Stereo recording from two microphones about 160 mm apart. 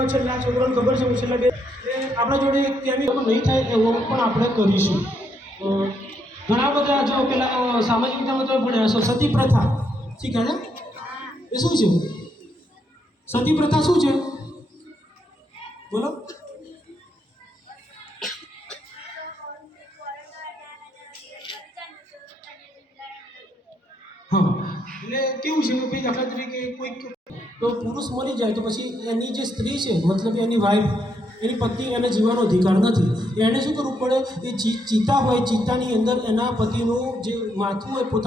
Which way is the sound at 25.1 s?
70° left (ahead or behind).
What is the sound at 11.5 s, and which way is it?
A woman's voice, 25° left (ahead or behind).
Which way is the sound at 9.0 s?
15° right (ahead or behind).